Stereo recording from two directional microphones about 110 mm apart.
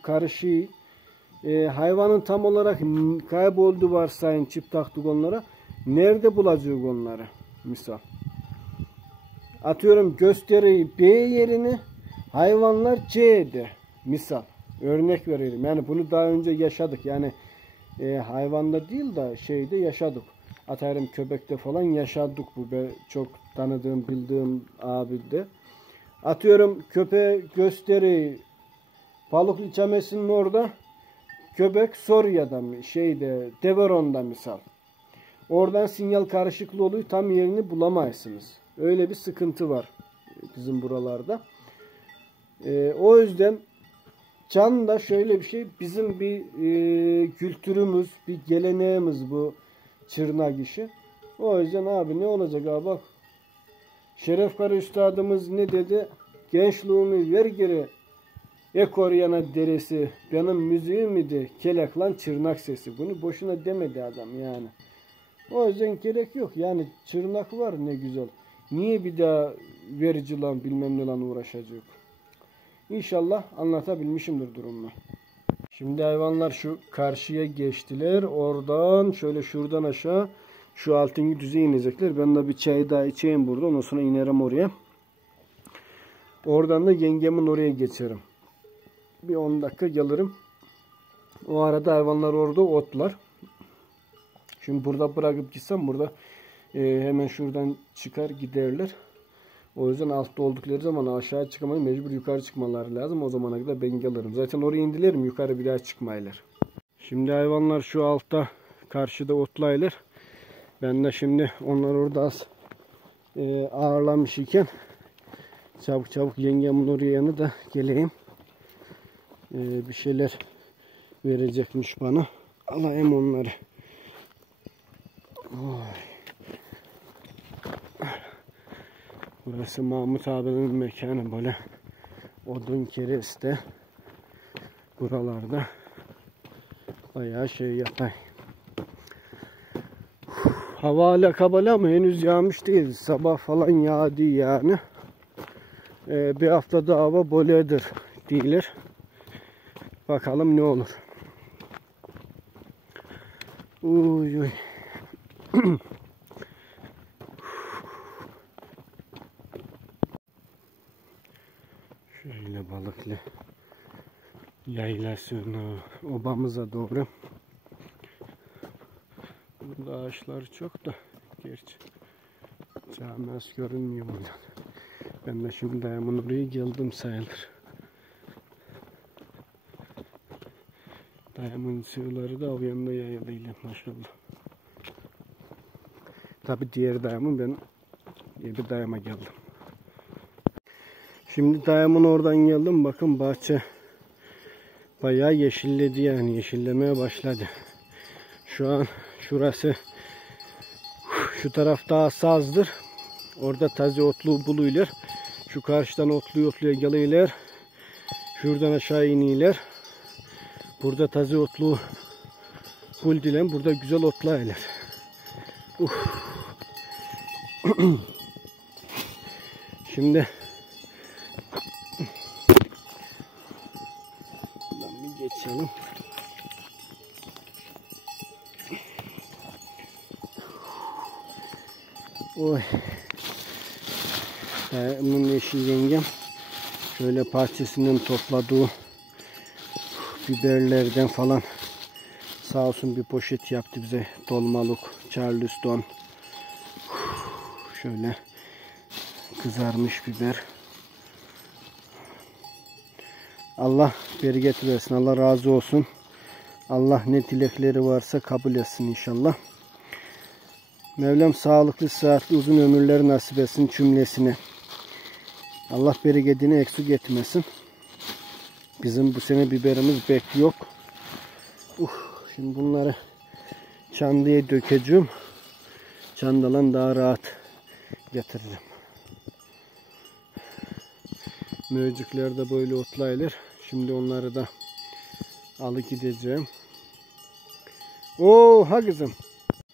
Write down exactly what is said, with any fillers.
karışığı e, hayvanın tam olarak kayboldu varsayın, çip taktık onlara. Nerede bulacak onları? Misal. Atıyorum gösteriyi B yerini, hayvanlar C'de. Misal. Örnek verelim. Yani bunu daha önce yaşadık. Yani e, hayvanda değil de şeyde yaşadık. Atıyorum köpekte falan yaşadık bu. Be. Çok tanıdığım, bildiğim abide. Atıyorum köpeğe gösteriyi balık içemesinin orada, köpek Suriye'de mi, şeyde, Deveron'da misal. Oradan sinyal karışıklığı oluyor, tam yerini bulamazsınız. Öyle bir sıkıntı var bizim buralarda. Ee, o yüzden can da şöyle bir şey, bizim bir e, kültürümüz, bir geleneğimiz bu çırnak işi. O yüzden abi ne olacak abi bak. Şeref Kara Üstadımız ne dedi? Gençliğimi ver geri. Ekoryana deresi benim müziğim idi, kelek lan çırnak sesi. Bunu boşuna demedi adam yani. O yüzden gerek yok. Yani çırnak var ne güzel. Niye bir daha verici lan bilmem ne lan uğraşacak? İnşallah anlatabilmişimdir durumu. Şimdi hayvanlar şu karşıya geçtiler. Oradan şöyle şuradan aşağı şu altıncı düzeye inecekler. Ben de bir çay daha içeyim burada. Ondan sonra inerim oraya. Oradan da yengemin oraya geçerim. Bir on dakika gelirim. O arada hayvanlar orada otlar. Şimdi burada bırakıp gitsem burada e, hemen şuradan çıkar giderler. O yüzden altta oldukları zaman aşağı çıkamayı mecbur yukarı çıkmaları lazım. O zamana kadar ben gelirim. Zaten oraya indiler mi yukarı bir daha çıkmaylar. Şimdi hayvanlar şu altta karşıda otlaylar. Ben de şimdi onlar orada az e, ağırlamış iken çabuk çabuk yengemin oraya yanı da geleyim. E, bir şeyler verecekmiş bana. Alayım onları. Oy. Burası Mahmut abinin mekanı, böyle odun kereste buralarda bayağı şey yapay. Hava hala kabalı ama henüz yağmış değil. Sabah falan yağdı yani. Ee, bir haftada hava böyledir değiller. Bakalım ne olur. Uy uy. Şöyle balıklı yaylasını obamıza doğru. Burada ağaçlar çok da gerçi cami az görünmüyor buradan. Ben de şimdi dayımın oraya geldim sayılır. Dayımın sığları da o yanında yayılıyla maşallah. Tabi diğer dayımın ben yedi dayıma geldim. Şimdi dayımın oradan geldim. Bakın bahçe bayağı yeşilledi yani. Yeşillemeye başladı. Şu an şurası şu taraf daha sazdır. Orada taze otlu buluyorlar. Şu karşıdan otlu otluya geliyorlar. Şuradan aşağı iniyorlar. Burada taze otlu bul dilen. Burada güzel otlayırlar. Uf. Şimdi bir geçelim. Oy. Dayımın eşi yengem şöyle bahçesinden topladığı biberlerden falan sağ olsun bir poşet yaptı bize. Dolmalık, Charleston. Şöyle kızarmış biber. Allah bereket versin. Allah razı olsun. Allah ne dilekleri varsa kabul etsin inşallah. Mevlam sağlıklı, sıhhatli, uzun ömürler nasip etsin cümlesine. Allah bereketini eksik etmesin. Bizim bu sene biberimiz bekliyor. Uh, şimdi bunları çandaya dökeceğim. Çandalan daha rahat getiririm. Mövcükler de böyle otlayılır. Şimdi onları da alıp gideceğim. Oo ha kızım.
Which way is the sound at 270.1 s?
10° right (ahead or behind).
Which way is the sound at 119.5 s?
40° right (ahead or behind).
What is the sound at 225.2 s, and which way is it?
Speech, 65° right (ahead or behind).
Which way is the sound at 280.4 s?
25° right (ahead or behind).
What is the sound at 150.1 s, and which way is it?
Speech, 25° right (ahead or behind).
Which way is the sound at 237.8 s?
5° right (ahead or behind).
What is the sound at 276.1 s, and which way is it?
Speech, 15° right (ahead or behind).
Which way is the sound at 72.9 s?
35° right (ahead or behind).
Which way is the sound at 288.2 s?
25° right (ahead or behind).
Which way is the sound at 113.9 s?
30° right (ahead or behind).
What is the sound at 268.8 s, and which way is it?
Speech, 35° right (ahead or behind).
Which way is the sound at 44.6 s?
40° right (ahead or behind).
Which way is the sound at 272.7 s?
45° right (ahead or behind).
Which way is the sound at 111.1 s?
15° right (ahead or behind).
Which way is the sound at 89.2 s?
25° right (ahead or behind).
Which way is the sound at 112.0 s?
45° right (ahead or behind).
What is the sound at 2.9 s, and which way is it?
Speech, 25° right (ahead or behind).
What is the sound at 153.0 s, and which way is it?
Clip-clop, 15° right (ahead or behind).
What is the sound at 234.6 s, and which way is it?
Speech, 5° right (ahead or behind).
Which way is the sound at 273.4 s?
25° right (ahead or behind).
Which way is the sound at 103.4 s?
20° right (ahead or behind).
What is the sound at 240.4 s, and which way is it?
Speech, 15° right (ahead or behind).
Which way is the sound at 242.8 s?
25° right (ahead or behind).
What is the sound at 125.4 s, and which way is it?
Speech, 35° right (ahead or behind).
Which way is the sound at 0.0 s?
40° right (ahead or behind).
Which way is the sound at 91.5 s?
30° right (ahead or behind).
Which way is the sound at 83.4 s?
10° right (ahead or behind).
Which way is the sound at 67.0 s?
40° right (ahead or behind).